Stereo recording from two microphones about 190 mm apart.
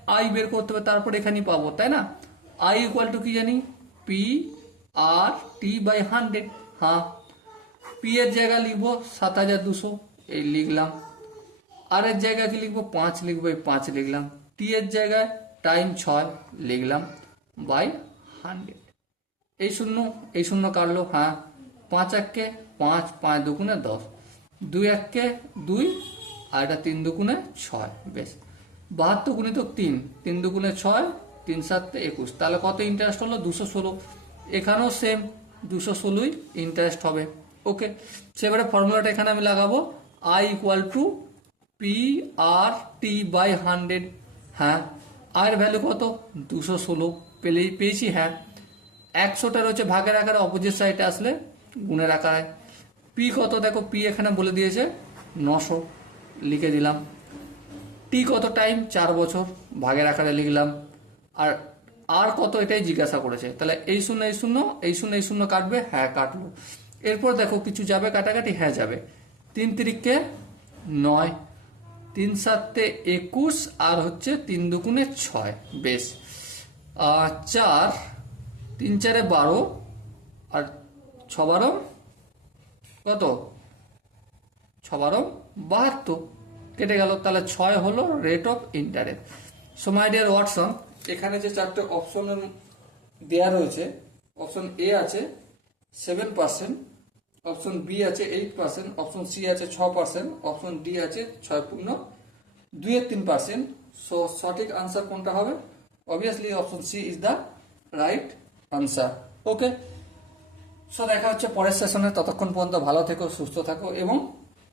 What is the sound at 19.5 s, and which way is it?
A man's voice, 55° right (ahead or behind).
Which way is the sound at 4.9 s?
55° right (ahead or behind).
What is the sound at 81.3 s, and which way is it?
Speech, 50° right (ahead or behind).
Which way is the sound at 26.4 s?
55° right (ahead or behind).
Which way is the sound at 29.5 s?
55° right (ahead or behind).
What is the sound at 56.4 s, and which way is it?
Speech, 50° right (ahead or behind).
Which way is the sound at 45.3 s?
50° right (ahead or behind).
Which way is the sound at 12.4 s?
55° right (ahead or behind).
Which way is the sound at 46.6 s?
50° right (ahead or behind).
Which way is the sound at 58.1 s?
50° right (ahead or behind).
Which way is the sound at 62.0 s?
50° right (ahead or behind).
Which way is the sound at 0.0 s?
55° right (ahead or behind).